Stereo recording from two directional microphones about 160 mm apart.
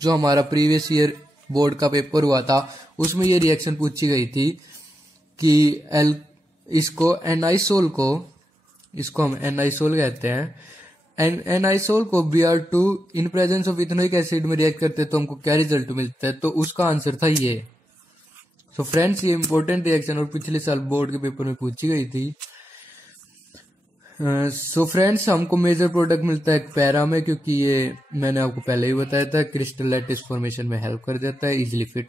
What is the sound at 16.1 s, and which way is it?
Speech, 15° right (ahead or behind).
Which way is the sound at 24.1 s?
15° right (ahead or behind).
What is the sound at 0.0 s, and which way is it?
Speech, 25° right (ahead or behind).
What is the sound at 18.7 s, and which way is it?
Speech, 15° right (ahead or behind).